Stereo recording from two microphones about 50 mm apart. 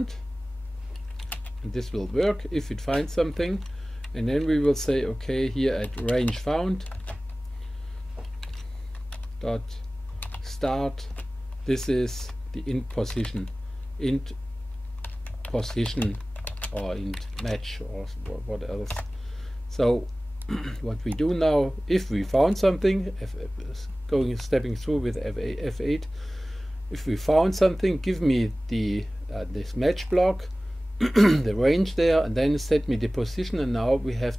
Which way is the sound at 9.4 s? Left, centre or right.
Centre.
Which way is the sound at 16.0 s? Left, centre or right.
Left.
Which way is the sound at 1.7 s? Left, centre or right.
Centre.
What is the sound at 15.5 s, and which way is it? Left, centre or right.
Speech, centre.